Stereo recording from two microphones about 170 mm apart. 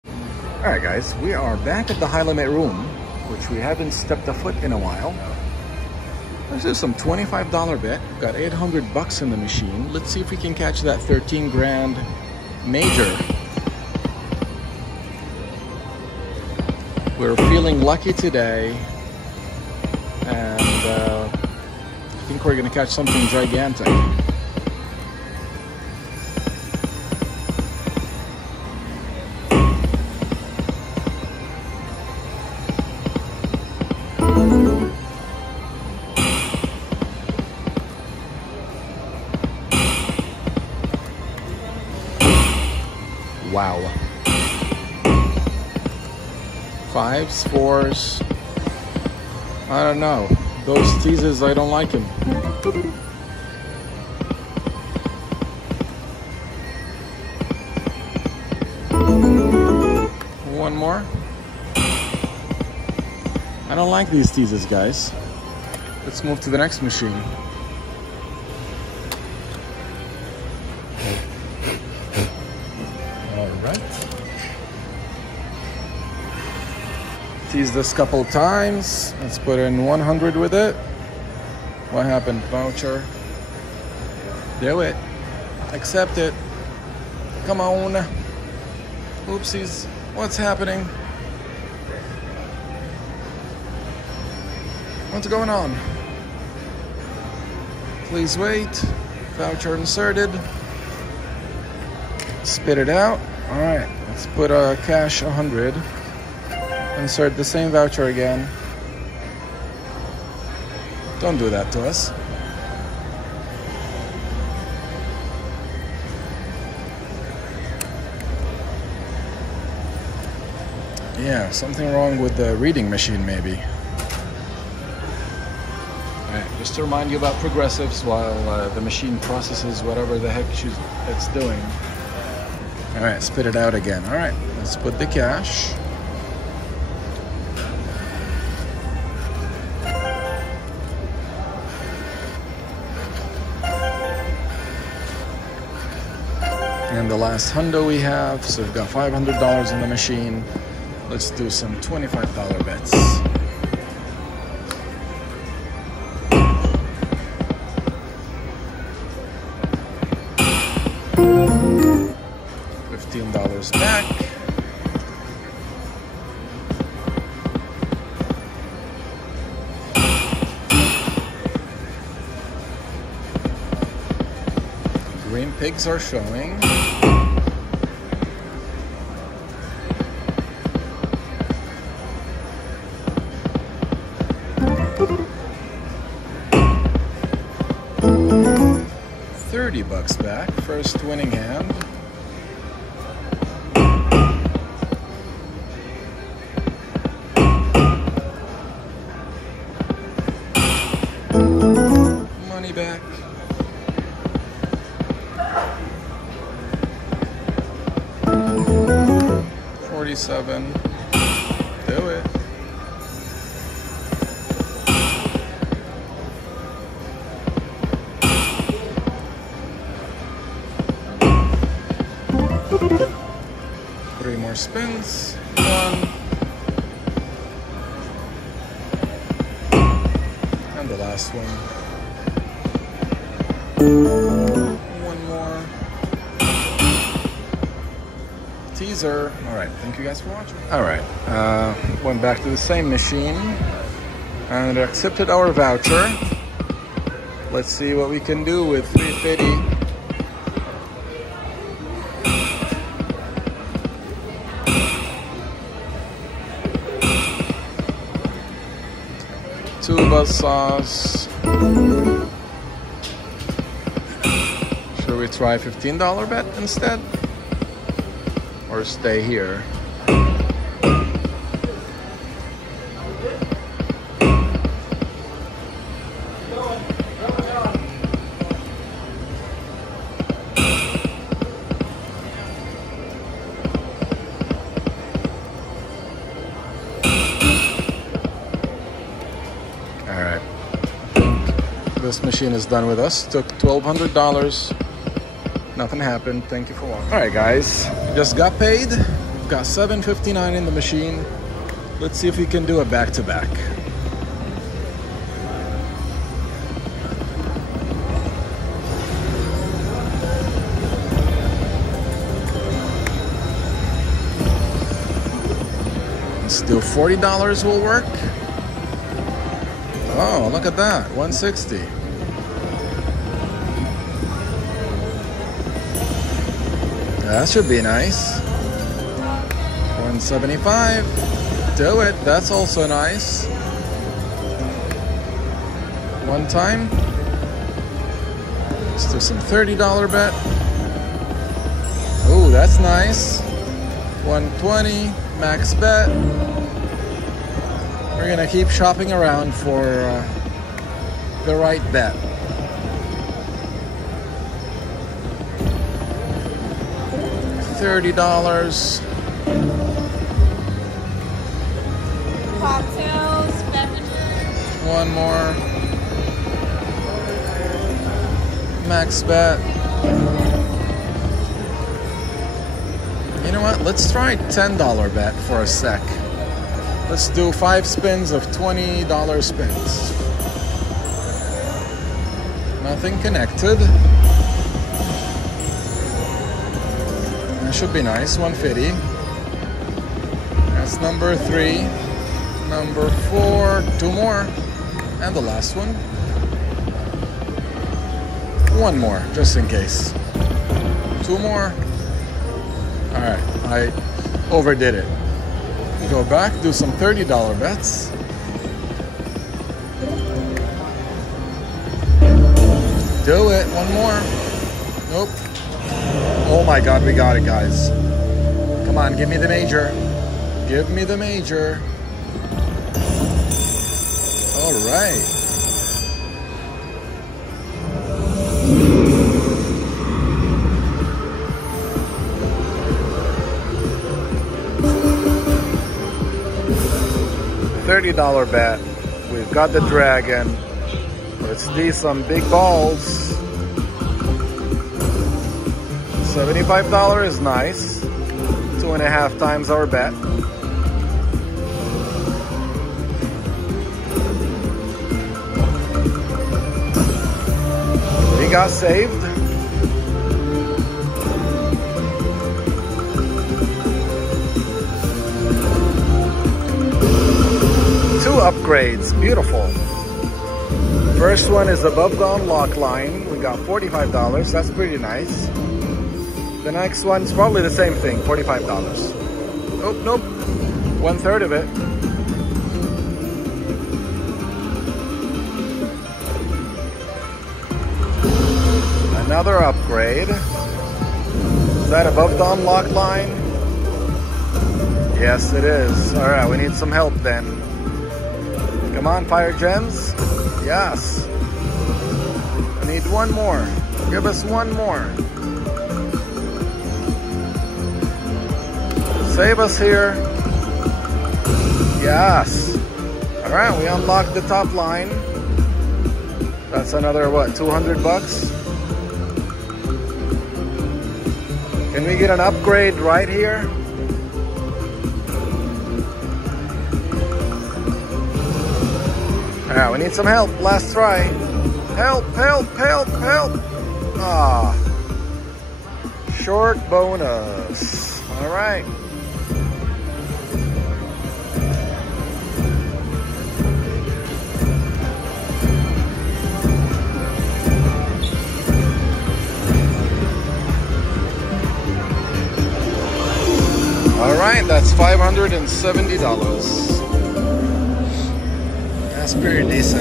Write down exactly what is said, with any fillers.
Alright guys, we are back at the high limit room, which we haven't stepped a foot in a while. This is some twenty-five dollar bet. Got eight hundred bucks in the machine. Let's see if we can catch that thirteen grand major. We're feeling lucky today, and uh, I think we're going to catch something gigantic. Wow. Fives, fours. I don't know. Those teases, I don't like them. One more. I don't like these teases, guys. Let's move to the next machine. Tease this couple times. Let's put in one hundred with it. What happened? Voucher. Do it. Accept it. Come on. Oopsies. What's happening? What's going on? Please wait. Voucher inserted. Spit it out. All right. Let's put a cash one hundred. Insert the same voucher again. Don't do that to us. Yeah, something wrong with the reading machine maybe. Alright, just to remind you about progressives while uh, the machine processes whatever the heck she's, it's doing. Alright, spit it out again. Alright, let's put the cash. And the last hundo we have, so we've got five hundred dollars in the machine. Let's do some twenty-five dollar bets. fifteen dollars back. Green pigs are showing. thirty bucks back, first winning hand. Money back. forty-seven. Do it. Three more spins. One. And the last one. One more. Teaser. Alright, thank you guys for watching. Alright, uh, went back to the same machine and accepted our voucher. Let's see what we can do with three fifty. Two buzzsaws. Should we try fifteen dollar bet instead? Or stay here? All right. This machine is done with us. Took twelve hundred dollars. Nothing happened. Thank you for watching. All right, guys. Just got paid. Got seven fifty-nine in the machine. Let's see if we can do a back-to-back. Let's do forty dollars will work. Oh, look at that. one sixty. That should be nice. one seventy-five. Do it. That's also nice. One time. Let's do some thirty dollar bet. Oh, that's nice. one twenty. Max bet. We're gonna keep shopping around for uh, the right bet. thirty dollars. Cocktails, beverages. One more. Max bet. You know what? Let's try ten dollar bet for a sec. Let's do five spins of twenty dollar spins. Nothing connected. That should be nice. one fifty. That's number three. Number four. Two more. And the last one. One more, just in case. Two more. All right, I overdid it. Go back, do some thirty dollar bets. Do it, one more. Nope. Oh my God, we got it, guys. Come on, give me the major. Give me the major. All right. thirty dollar bet. We've got the dragon. Let's do some big balls. seventy-five dollars is nice. Two and a half times our bet. We got saved. Two upgrades, beautiful. First one is above ground lock line. We got forty-five dollars, that's pretty nice. The next one's probably the same thing, forty-five dollars. Nope, nope, one third of it. Another upgrade. Is that above ground lock line? Yes, it is. All right, we need some help then. Come on, Fire Gems. Yes. I need one more. Give us one more. Save us here. Yes. All right, we unlocked the top line. That's another, what, two hundred bucks? Can we get an upgrade right here? Alright, we need some help. Last try. Help, help, help, help. Ah. Short bonus. Alright. Alright, that's five hundred seventy dollars. That's pretty decent.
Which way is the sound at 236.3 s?
Centre (ahead or behind).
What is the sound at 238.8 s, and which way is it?
Speech, 5° left (ahead or behind).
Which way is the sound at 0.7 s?
10° left (ahead or behind).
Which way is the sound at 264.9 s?
25° left (ahead or behind).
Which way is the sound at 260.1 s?
25° left (ahead or behind).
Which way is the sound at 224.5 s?
5° left (ahead or behind).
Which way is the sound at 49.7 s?
25° left (ahead or behind).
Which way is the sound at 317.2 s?
10° left (ahead or behind).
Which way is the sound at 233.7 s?
5° left (ahead or behind).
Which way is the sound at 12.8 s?
Centre (ahead or behind).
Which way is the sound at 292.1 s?
25° left (ahead or behind).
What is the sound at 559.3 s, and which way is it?
Speech, 5° left (ahead or behind).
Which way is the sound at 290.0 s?
20° left (ahead or behind).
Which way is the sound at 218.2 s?
Centre (ahead or behind).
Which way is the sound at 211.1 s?
Centre (ahead or behind).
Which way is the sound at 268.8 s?
25° left (ahead or behind).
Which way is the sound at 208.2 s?
5° left (ahead or behind).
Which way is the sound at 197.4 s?
Centre (ahead or behind).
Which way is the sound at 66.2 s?
25° left (ahead or behind).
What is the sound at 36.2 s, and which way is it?
Clip-clop, centre (ahead or behind).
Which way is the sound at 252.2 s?
Centre (ahead or behind).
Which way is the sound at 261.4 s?
Centre (ahead or behind).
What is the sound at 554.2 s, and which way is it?
Speech, 5° left (ahead or behind).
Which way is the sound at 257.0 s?
Centre (ahead or behind).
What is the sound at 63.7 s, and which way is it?
Speech, 40° left (ahead or behind).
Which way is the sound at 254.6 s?
Centre (ahead or behind).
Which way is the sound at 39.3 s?
Centre (ahead or behind).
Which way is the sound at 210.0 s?
5° left (ahead or behind).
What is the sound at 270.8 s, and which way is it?
Music, centre (ahead or behind).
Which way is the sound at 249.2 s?
20° left (ahead or behind).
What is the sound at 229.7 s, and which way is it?
Music, centre (ahead or behind).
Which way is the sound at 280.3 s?
Centre (ahead or behind).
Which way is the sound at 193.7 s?
5° left (ahead or behind).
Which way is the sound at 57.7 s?
Centre (ahead or behind).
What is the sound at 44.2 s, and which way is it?
Music, centre (ahead or behind).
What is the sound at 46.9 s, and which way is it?
Speech, 30° left (ahead or behind).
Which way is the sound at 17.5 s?
25° left (ahead or behind).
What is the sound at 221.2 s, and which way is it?
Music, 5° left (ahead or behind).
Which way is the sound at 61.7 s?
Centre (ahead or behind).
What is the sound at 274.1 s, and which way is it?
Music, centre (ahead or behind).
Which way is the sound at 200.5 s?
Centre (ahead or behind).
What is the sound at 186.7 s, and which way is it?
Music, 5° left (ahead or behind).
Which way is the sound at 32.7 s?
5° left (ahead or behind).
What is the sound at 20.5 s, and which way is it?
Music, centre (ahead or behind).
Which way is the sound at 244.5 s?
15° left (ahead or behind).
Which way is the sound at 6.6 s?
15° left (ahead or behind).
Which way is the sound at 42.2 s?
Centre (ahead or behind).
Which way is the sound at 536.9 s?
15° left (ahead or behind).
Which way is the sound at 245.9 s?
Centre (ahead or behind).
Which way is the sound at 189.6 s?
5° left (ahead or behind).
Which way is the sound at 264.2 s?
Centre (ahead or behind).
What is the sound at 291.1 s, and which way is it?
Music, centre (ahead or behind).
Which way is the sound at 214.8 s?
Centre (ahead or behind).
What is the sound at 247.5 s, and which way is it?
Speech, 15° left (ahead or behind).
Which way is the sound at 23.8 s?
Centre (ahead or behind).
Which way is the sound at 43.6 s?
25° left (ahead or behind).